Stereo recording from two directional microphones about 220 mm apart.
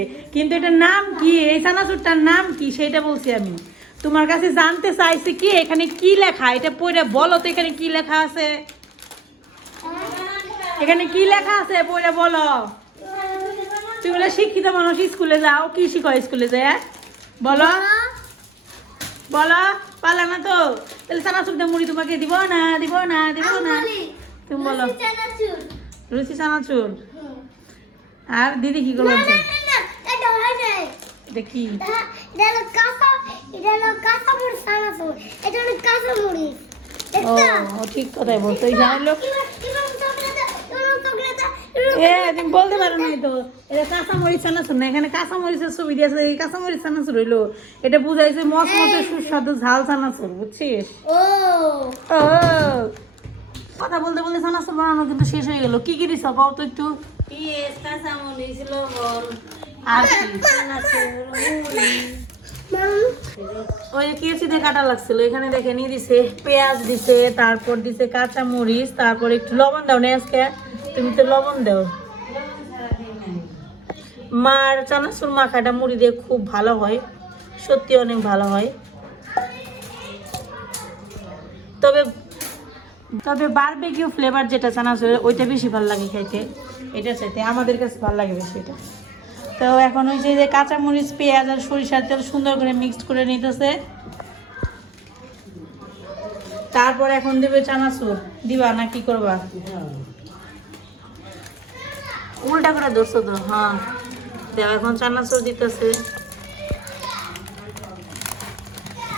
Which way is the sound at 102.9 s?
15° right (ahead or behind).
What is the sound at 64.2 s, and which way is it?
A woman's voice, 5° left (ahead or behind).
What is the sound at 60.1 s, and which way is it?
A child's voice, 30° left (ahead or behind).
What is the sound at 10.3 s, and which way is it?
Speech, centre (ahead or behind).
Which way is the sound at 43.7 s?
40° left (ahead or behind).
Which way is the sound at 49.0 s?
10° left (ahead or behind).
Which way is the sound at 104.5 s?
5° left (ahead or behind).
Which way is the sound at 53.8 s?
10° left (ahead or behind).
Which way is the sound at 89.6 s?
Centre (ahead or behind).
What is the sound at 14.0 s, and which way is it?
A woman's voice, centre (ahead or behind).